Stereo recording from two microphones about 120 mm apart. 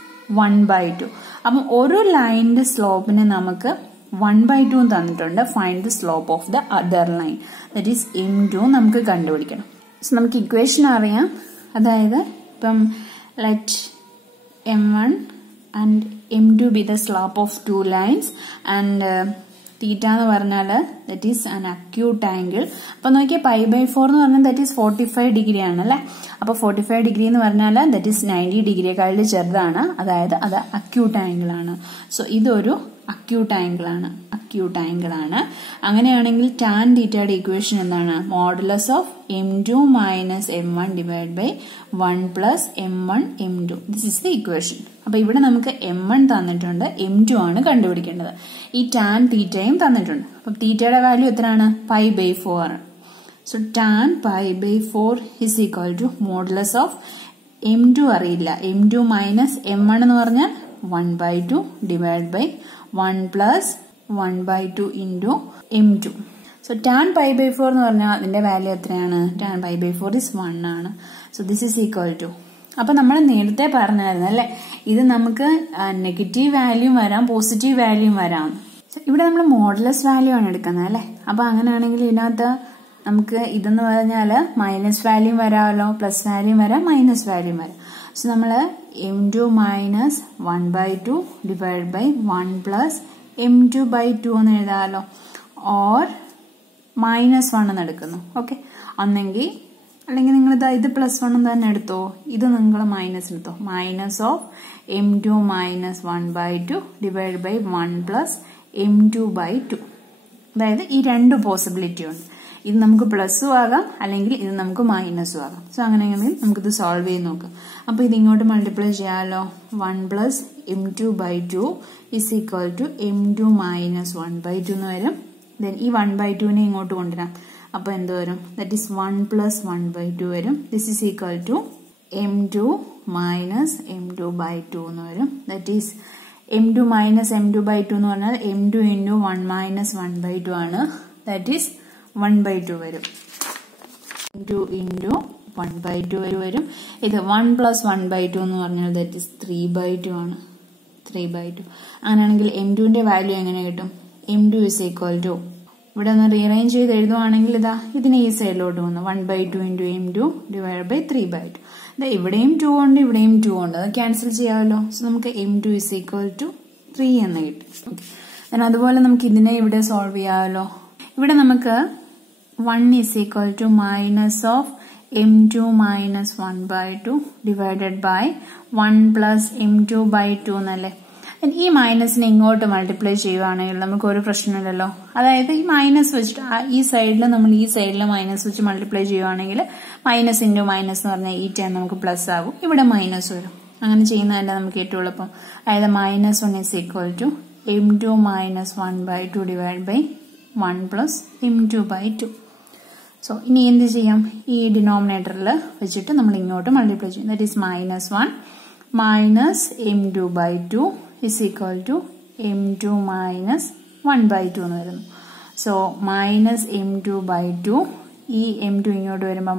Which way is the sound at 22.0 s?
40° right (ahead or behind).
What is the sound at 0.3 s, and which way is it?
A woman's voice, 35° right (ahead or behind).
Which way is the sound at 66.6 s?
35° right (ahead or behind).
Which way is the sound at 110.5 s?
20° right (ahead or behind).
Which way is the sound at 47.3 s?
50° right (ahead or behind).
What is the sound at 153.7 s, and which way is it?
A woman's voice, 30° right (ahead or behind).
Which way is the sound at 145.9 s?
30° right (ahead or behind).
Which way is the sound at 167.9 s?
35° right (ahead or behind).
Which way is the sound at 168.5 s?
25° right (ahead or behind).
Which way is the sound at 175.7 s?
20° right (ahead or behind).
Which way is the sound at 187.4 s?
40° right (ahead or behind).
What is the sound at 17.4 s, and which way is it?
A woman's voice, 35° right (ahead or behind).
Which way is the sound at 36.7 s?
45° right (ahead or behind).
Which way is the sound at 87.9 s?
30° right (ahead or behind).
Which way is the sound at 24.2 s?
30° right (ahead or behind).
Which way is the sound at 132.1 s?
25° right (ahead or behind).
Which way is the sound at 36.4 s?
30° right (ahead or behind).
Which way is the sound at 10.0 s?
25° right (ahead or behind).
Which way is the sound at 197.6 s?
25° right (ahead or behind).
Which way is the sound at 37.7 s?
55° right (ahead or behind).